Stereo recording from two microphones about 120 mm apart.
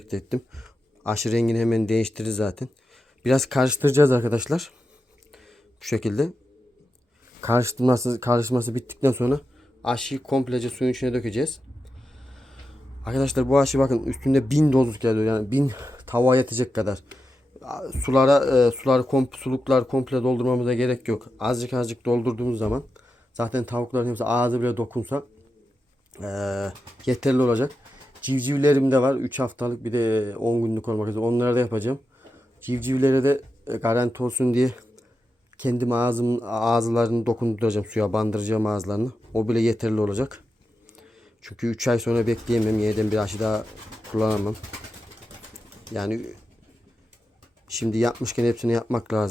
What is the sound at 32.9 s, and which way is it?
Speech, 20° right (ahead or behind).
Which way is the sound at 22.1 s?
10° right (ahead or behind).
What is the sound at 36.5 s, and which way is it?
Speech, 5° right (ahead or behind).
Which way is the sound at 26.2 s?
5° right (ahead or behind).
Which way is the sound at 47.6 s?
Centre (ahead or behind).